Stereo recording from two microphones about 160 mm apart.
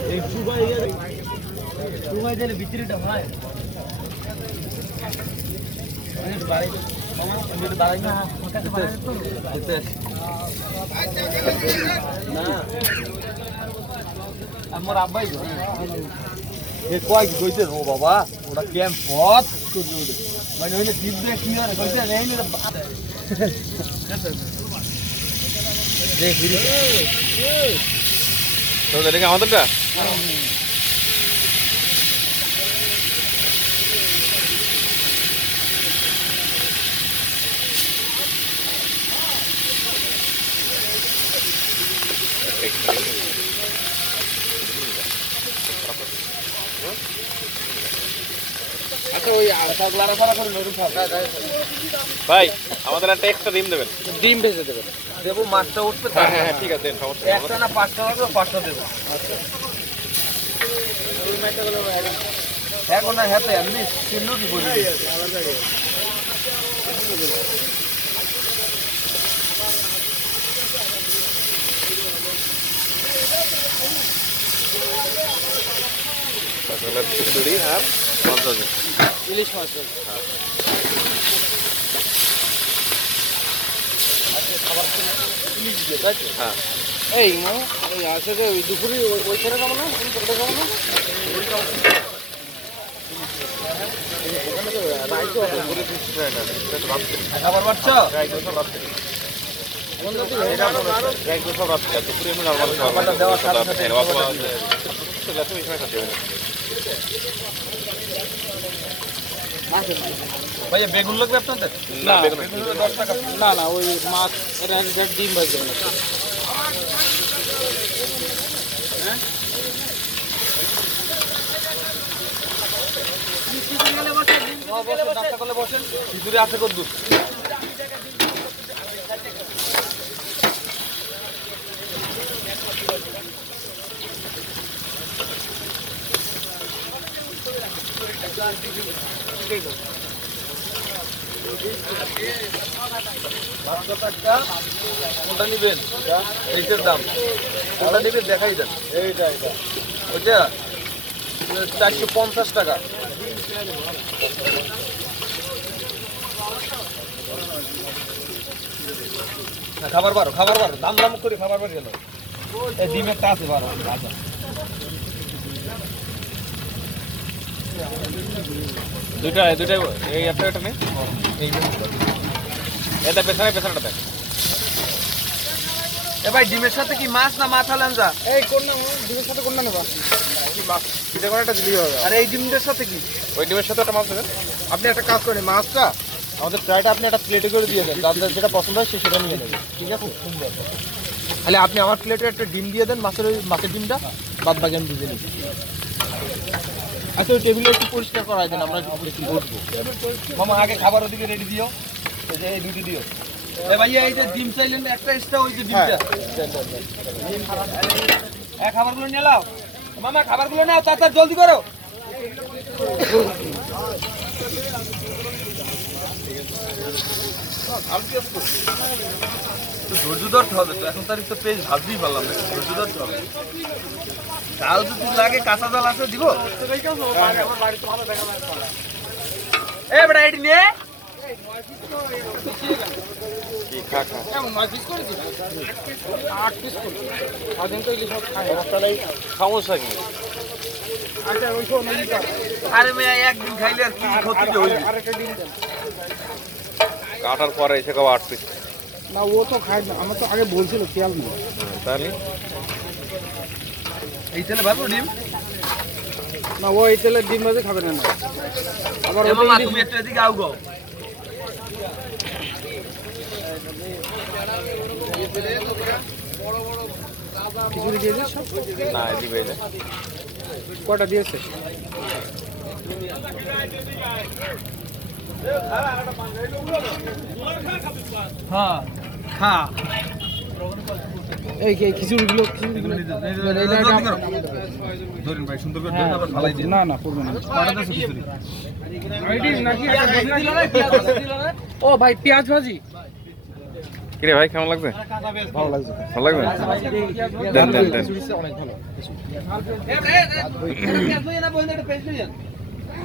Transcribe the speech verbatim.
আমার আব্বাই কয় কি কইতে ও বাবা ওটা ক্যাম্প পথ মানে ওই টিপ দিয়ে কি আর কইতে নেই দেখ ভিডিও তো দেখে আমাদেরটা ভাই আমাদের একটা এক্সট্রা ডিম দেবেন ডিম ভেজে দেবেন দেবো মাছটা উঠবে হ্যাঁ হ্যাঁ ঠিক আছে দেন সমস্যা নেই একটা না পাঁচটা লাগবে পাঁচটা দেবো আচ্ছা ওই মাছগুলো এখন না হাতে এমনি কিলো কি বলি আলাদা লাগে তাহলে খিচুড়ি আর মাছ ইলিশ মাছ হ্যাঁ আচ্ছা খাবার ইলিশ দিয়ে তাই হ্যাঁ এই মা এই আসে যে ওই দুপুরে ওই ছেড়ে যাবো না তুমি কোথায় যাবো না ওখানে তো রাইস বলে দিচ্ছি না এটা ভাত খাবার বাচ্চ রাইস সব রাত কোন দিকে এটা রাইস সব রাত দুপুরে আমি নরমাল খাবার দেওয়া সাথে সাথে বাবা চলে তো এই সময় খাতে হবে ভাইয়া বেগুন লাগবে আপনাদের না বেগুন দশ টাকা না না ওই মাছ এটা ডিম ভাজি দেবেন হ্যাঁ নাস্তা করলে বসেন খিচুড়ি আছে কত দূর কোনটা নিবেন এইটার দাম কোনটা নিবেন দেখাই দেন এইটা এটা ওইটা চারশো পঞ্চাশ টাকা খাবার বারো খাবার বারো দাম দাম করে খাবার বার গেল এই ডিমেরটা আছে বারো আচ্ছা দুইটা দুইটা এই একটা একটা নেই এই এটা পেছনে পেছনেটা দেখ এ ভাই ডিমের সাথে কি মাছ না মাথা লাঞ্জা এই কোন না ডিমের সাথে কোন না নেবা কি মাছ এটা কোনটা দিলেই হবে আরে এই ডিমের সাথে কি ওই ডিমের সাথে একটা মাছ দেবেন আপনি একটা কাজ করেন মাছটা আমাদের ফ্রাইটা আপনি একটা প্লেটে করে দিয়ে দেন যাদের যেটা পছন্দ হয় সেটা নিয়ে নেবেন ঠিক আছে সুন্দর তাহলে আপনি আমার প্লেটে একটা ডিম দিয়ে দেন মাছের ওই মাছের ডিমটা বাদ বাকি আমি দিয়ে নিই আচ্ছা ওই টেবিলে একটু পরিষ্কার করাই দেন আমরা একটু বসবো মামা আগে খাবার ওদিকে রেডি দিও এই যে এই দুটো দিও এ ভাইয়া এই যে ডিম চাইলেন একটা এক্সট্রা ওই যে ডিমটা এই খাবারগুলো নিয়ে নাও মামা খাবারগুলো নাও তাড়াতাড়ি জলদি করো ধৈর্য ধরতে হবে তো এখন তারিখ তো পেজ ভাবতেই পারলাম না ধৈর্য ধরতে হবে চাল যদি লাগে কাঁচা জাল আছে দিব এ বেটা এটি নে সমস্যা কি আরে মেয়ে একদিন খাইলে আর কি ক্ষতি কাটার পরে এসে কেউ আট পিস না ও তো খায় না আমার তো আগে বলছিল খেয়াল নেই তাহলে এই তেলে ভালো ডিম না ও এই তেলের ডিম ভাজি খাবে না আবার মামা তুমি একটু এদিকে আও গো কিছু দিয়েছে সব না দিবে না কয়টা দিয়েছে হ্যাঁ হ্যাঁ এই খিচুড়িগুলো খিচুড়িগুলো ধরুন ভাই সুন্দর করে ধরে আবার ঢালাই দিন না না পড়বে না কয়টা আছে খিচুড়ি আইডি নাকি দিল না পেঁয়াজ দিল না ও ভাই পেঁয়াজ ভাজি কি রে ভাই কেমন লাগছে ভালো লাগছে ভালো লাগছে দেন দেন দেন খিচুড়ি অনেক ভালো এ এ পেঁয়াজ লইয়া না বইন্দা একটা পেঁয়াজ লইয়া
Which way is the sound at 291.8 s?
55° left (ahead or behind).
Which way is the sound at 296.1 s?
15° left (ahead or behind).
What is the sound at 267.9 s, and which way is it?
Speech, 75° right (ahead or behind).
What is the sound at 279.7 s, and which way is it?
Vehicle, 10° left (ahead or behind).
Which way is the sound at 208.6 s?
50° right (ahead or behind).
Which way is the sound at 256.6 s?
45° right (ahead or behind).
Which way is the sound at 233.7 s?
15° left (ahead or behind).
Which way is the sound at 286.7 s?
55° right (ahead or behind).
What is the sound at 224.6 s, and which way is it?
Speech, 5° left (ahead or behind).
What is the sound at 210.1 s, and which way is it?
Speech, 40° right (ahead or behind).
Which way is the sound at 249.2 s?
55° right (ahead or behind).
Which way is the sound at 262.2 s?
5° left (ahead or behind).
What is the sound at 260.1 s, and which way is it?
Speech, 15° right (ahead or behind).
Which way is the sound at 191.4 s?
25° left (ahead or behind).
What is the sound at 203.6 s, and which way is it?
Speech, 40° right (ahead or behind).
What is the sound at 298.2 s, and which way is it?
Speech, 80° left.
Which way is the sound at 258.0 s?
20° left (ahead or behind).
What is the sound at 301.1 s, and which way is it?
Speech, 65° right (ahead or behind).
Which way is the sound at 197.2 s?
40° left (ahead or behind).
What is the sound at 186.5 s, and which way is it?
Speech, 30° left (ahead or behind).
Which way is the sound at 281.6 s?
65° right (ahead or behind).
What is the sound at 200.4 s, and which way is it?
Speech, 40° right (ahead or behind).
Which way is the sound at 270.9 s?
50° right (ahead or behind).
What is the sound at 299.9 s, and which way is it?
Speech, 90° right.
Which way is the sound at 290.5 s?
5° left (ahead or behind).